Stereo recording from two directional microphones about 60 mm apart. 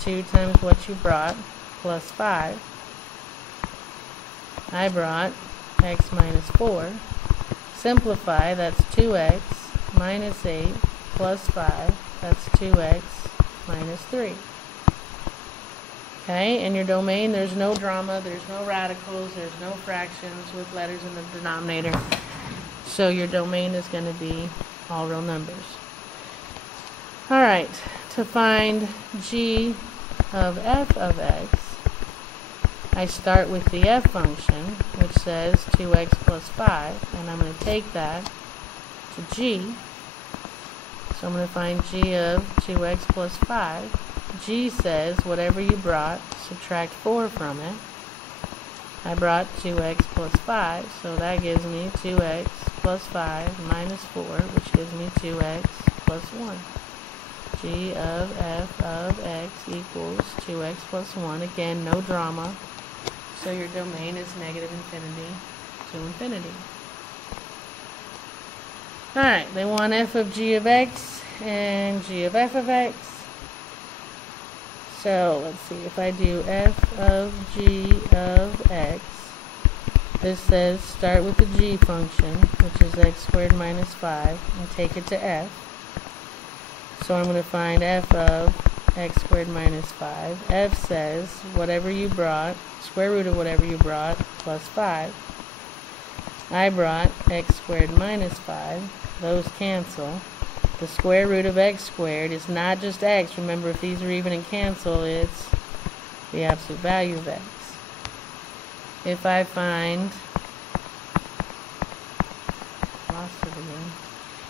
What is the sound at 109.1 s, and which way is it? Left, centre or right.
Speech, centre.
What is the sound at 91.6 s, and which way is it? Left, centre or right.
Speech, centre.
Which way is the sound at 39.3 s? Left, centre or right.
Centre.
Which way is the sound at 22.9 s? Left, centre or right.
Centre.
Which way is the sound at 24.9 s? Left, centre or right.
Left.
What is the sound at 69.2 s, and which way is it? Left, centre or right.
Speech, centre.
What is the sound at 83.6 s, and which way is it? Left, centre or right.
Speech, centre.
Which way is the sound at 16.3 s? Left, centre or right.
Centre.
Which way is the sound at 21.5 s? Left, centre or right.
Centre.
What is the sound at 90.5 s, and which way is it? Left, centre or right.
Speech, centre.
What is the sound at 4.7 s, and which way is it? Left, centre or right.
Speech, centre.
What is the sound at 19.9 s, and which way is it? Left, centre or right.
Speech, right.